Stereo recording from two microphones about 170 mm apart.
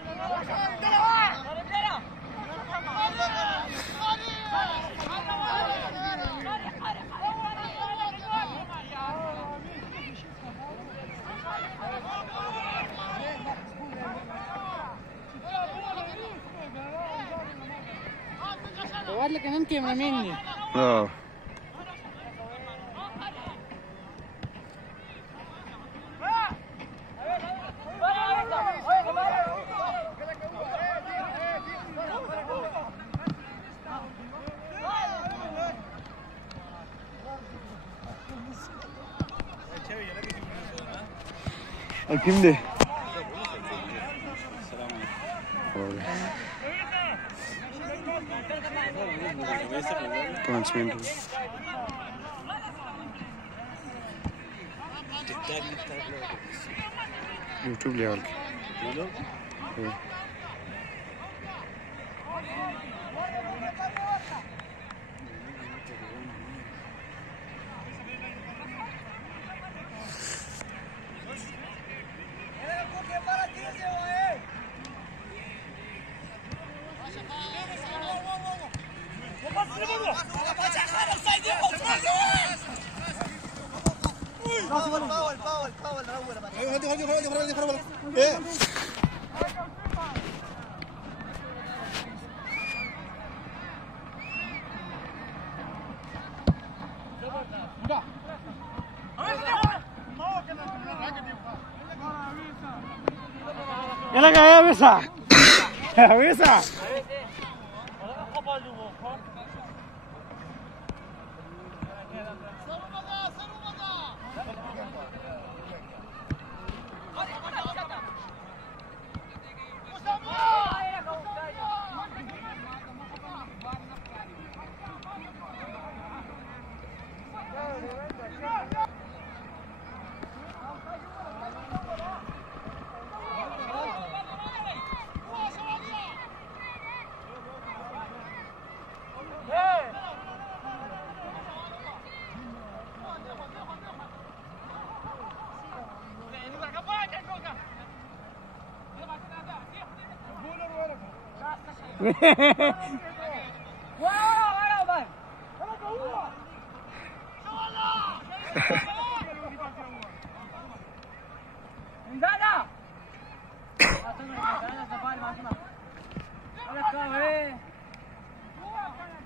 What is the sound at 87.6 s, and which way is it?
A man's voice, 45° right (ahead or behind).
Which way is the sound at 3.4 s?
10° right (ahead or behind).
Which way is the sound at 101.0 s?
25° right (ahead or behind).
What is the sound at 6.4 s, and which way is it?
Hubbub, 10° left (ahead or behind).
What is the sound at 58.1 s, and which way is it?
Run, 35° left (ahead or behind).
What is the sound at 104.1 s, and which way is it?
Speech, 30° right (ahead or behind).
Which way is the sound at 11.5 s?
30° left (ahead or behind).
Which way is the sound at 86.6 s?
50° right (ahead or behind).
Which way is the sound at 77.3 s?
30° left (ahead or behind).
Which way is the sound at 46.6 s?
90° left.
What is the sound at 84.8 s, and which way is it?
A man's voice, 30° right (ahead or behind).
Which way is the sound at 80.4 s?
60° left (ahead or behind).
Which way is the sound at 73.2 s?
35° left (ahead or behind).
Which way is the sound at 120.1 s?
10° left (ahead or behind).